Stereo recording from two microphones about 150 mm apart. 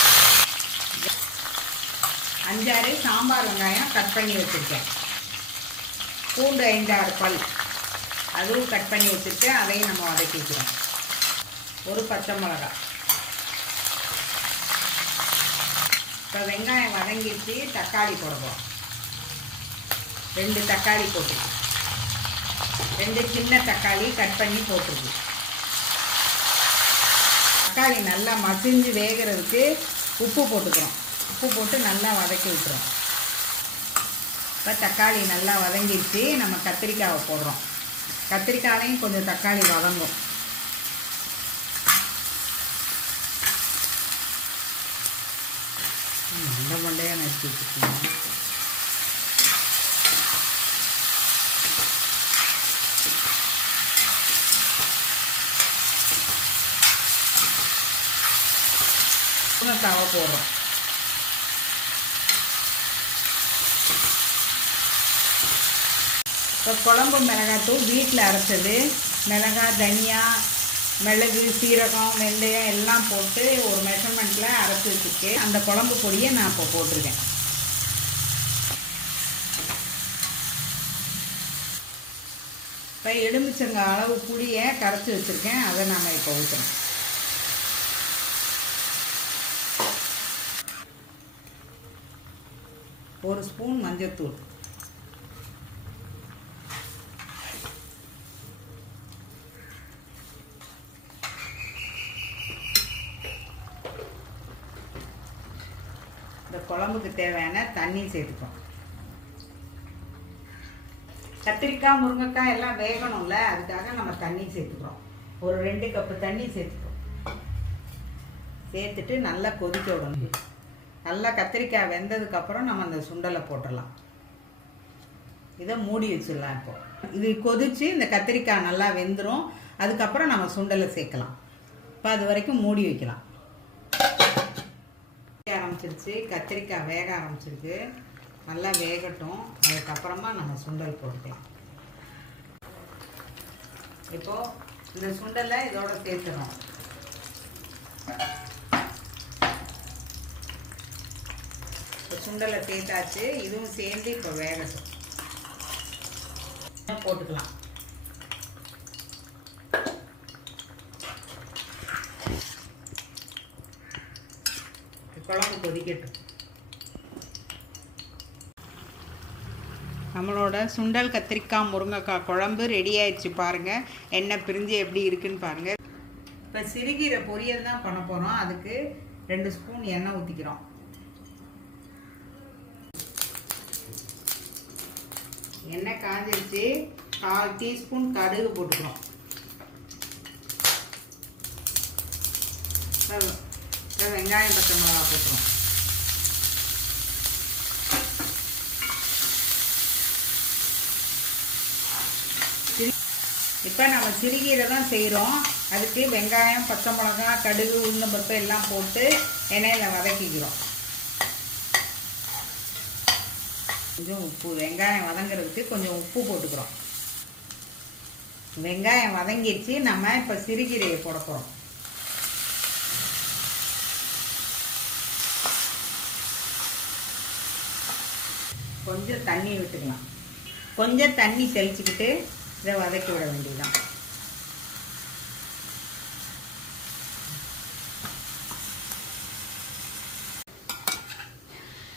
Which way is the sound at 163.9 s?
30° left (ahead or behind).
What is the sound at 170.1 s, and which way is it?
Speech, centre (ahead or behind).